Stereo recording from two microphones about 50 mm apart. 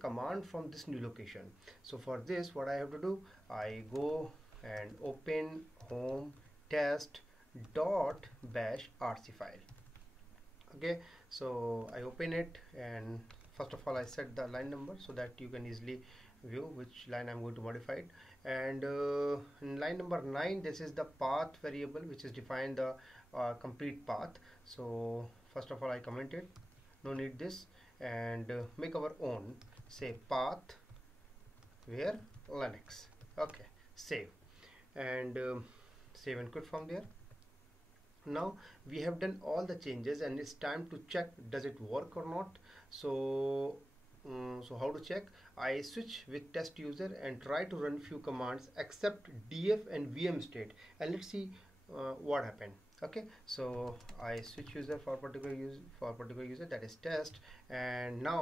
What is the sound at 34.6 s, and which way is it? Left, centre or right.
Speech, centre.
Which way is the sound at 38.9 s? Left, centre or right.
Centre.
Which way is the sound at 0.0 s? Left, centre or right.
Centre.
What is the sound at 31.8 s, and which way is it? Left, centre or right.
Speech, centre.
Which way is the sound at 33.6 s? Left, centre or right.
Centre.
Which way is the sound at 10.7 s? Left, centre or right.
Centre.